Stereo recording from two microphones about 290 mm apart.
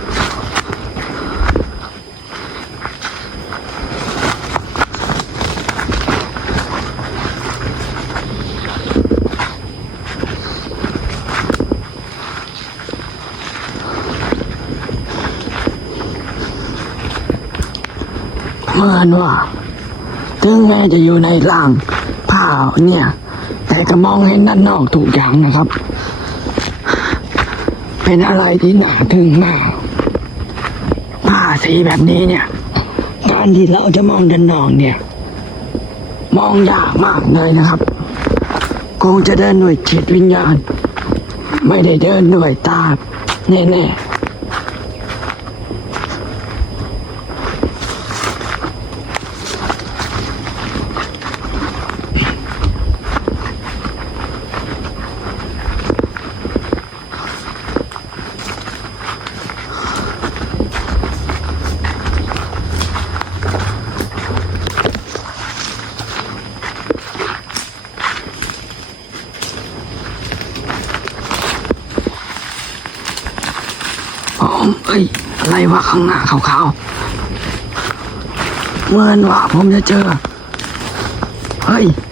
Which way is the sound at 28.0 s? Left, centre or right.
Centre.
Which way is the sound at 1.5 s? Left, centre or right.
Centre.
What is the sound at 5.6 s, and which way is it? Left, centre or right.
Run, centre.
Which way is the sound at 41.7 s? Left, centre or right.
Centre.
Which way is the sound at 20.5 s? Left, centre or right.
Centre.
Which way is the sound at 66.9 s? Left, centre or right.
Centre.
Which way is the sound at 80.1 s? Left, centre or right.
Centre.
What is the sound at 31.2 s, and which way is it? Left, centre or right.
Speech, centre.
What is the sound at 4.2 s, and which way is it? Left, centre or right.
Vehicle, centre.